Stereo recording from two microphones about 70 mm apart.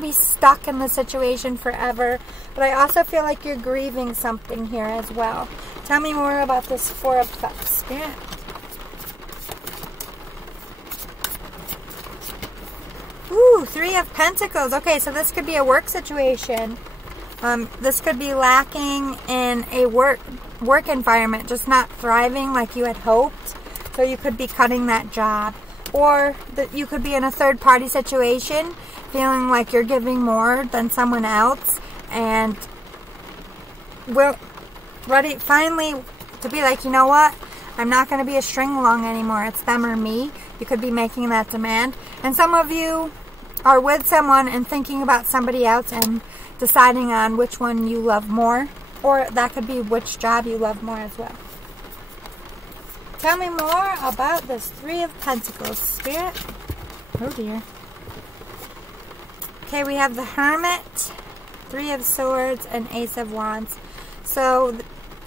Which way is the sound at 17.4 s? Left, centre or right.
Centre.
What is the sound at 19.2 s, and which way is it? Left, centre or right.
Speech, centre.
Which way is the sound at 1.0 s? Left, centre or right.
Centre.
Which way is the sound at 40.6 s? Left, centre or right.
Centre.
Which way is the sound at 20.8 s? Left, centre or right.
Right.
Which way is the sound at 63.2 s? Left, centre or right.
Centre.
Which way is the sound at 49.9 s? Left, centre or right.
Right.